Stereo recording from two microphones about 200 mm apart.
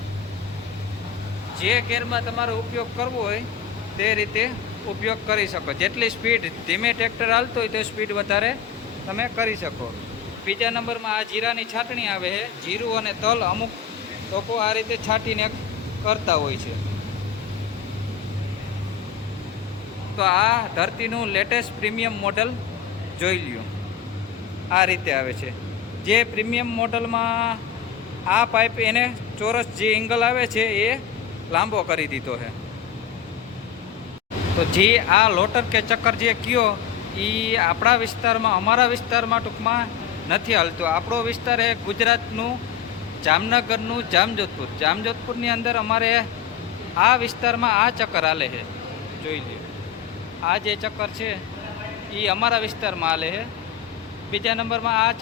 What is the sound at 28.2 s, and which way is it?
A man's voice, 10° right (ahead or behind).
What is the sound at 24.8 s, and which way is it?
A man's voice, 5° right (ahead or behind).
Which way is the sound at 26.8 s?
30° left (ahead or behind).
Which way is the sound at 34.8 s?
25° left (ahead or behind).